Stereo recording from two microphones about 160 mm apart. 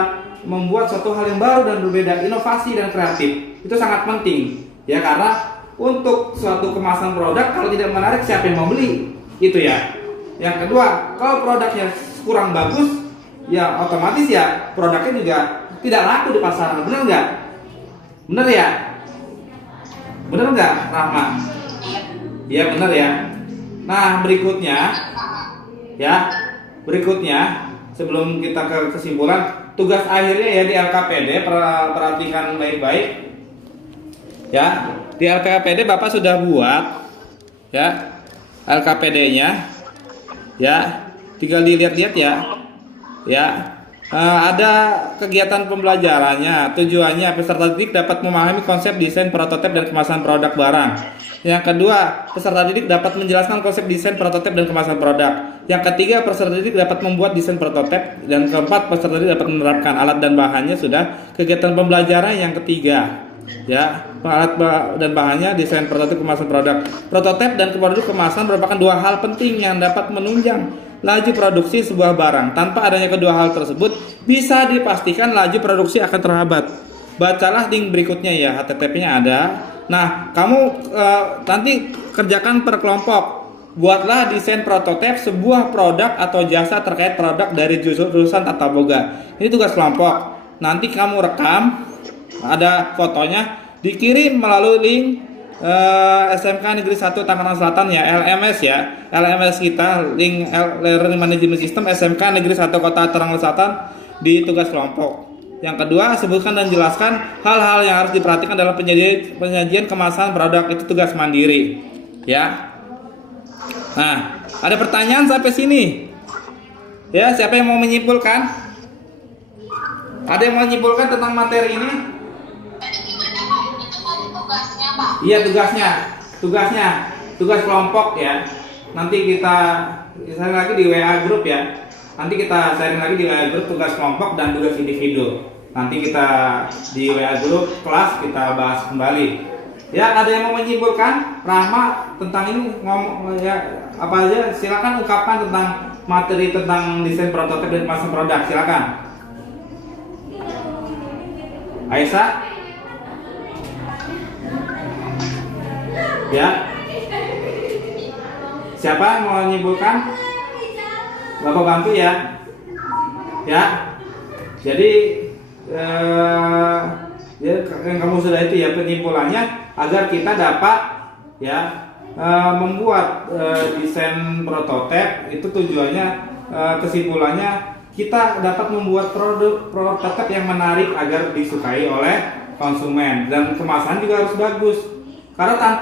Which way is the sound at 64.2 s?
40° left (ahead or behind).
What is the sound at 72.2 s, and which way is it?
A man's voice, 40° left (ahead or behind).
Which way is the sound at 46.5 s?
40° left (ahead or behind).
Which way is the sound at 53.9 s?
40° left (ahead or behind).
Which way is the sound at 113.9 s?
40° left (ahead or behind).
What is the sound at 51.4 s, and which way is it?
Speech, 35° left (ahead or behind).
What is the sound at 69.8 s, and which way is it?
A man's voice, 40° left (ahead or behind).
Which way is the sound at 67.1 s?
45° left (ahead or behind).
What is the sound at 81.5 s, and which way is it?
A man's voice, 40° left (ahead or behind).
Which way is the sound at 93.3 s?
45° left (ahead or behind).